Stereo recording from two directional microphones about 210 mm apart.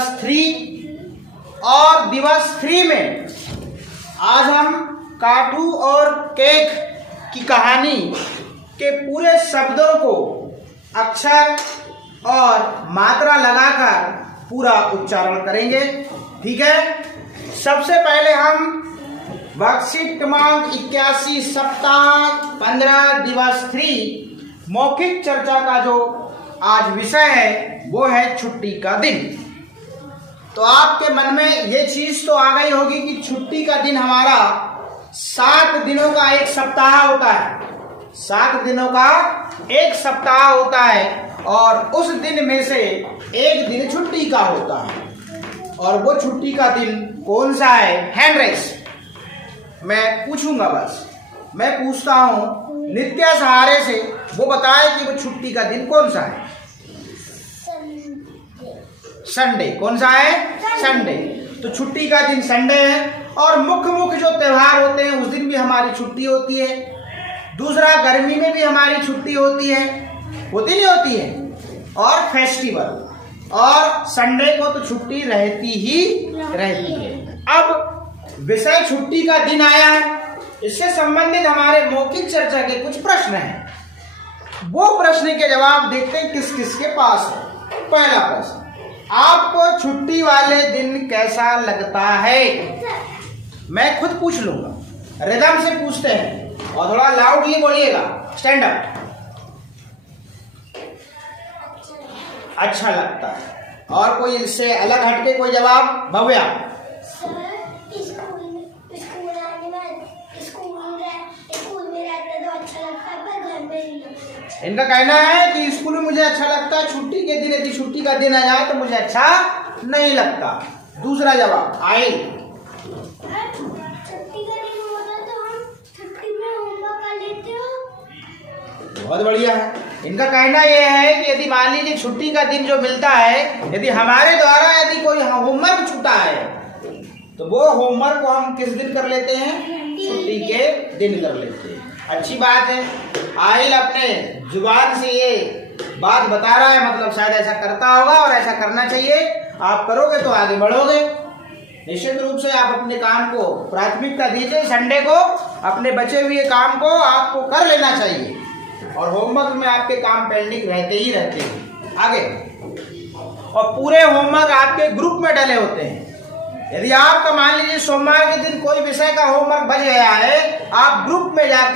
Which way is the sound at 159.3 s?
30° left (ahead or behind).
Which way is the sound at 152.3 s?
25° left (ahead or behind).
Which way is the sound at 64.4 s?
15° left (ahead or behind).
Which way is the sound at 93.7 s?
10° right (ahead or behind).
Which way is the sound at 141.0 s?
30° left (ahead or behind).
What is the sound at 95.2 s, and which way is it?
A woman's voice, 15° left (ahead or behind).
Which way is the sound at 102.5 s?
20° left (ahead or behind).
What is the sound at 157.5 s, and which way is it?
A man's voice, 15° left (ahead or behind).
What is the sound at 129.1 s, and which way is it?
A man's voice, 25° left (ahead or behind).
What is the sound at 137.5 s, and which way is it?
Speech, 35° left (ahead or behind).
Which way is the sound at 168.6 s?
20° left (ahead or behind).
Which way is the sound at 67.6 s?
15° left (ahead or behind).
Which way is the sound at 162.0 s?
30° left (ahead or behind).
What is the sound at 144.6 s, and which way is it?
Speech, 30° left (ahead or behind).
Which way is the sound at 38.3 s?
20° left (ahead or behind).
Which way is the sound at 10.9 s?
15° left (ahead or behind).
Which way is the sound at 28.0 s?
5° left (ahead or behind).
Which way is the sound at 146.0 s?
30° left (ahead or behind).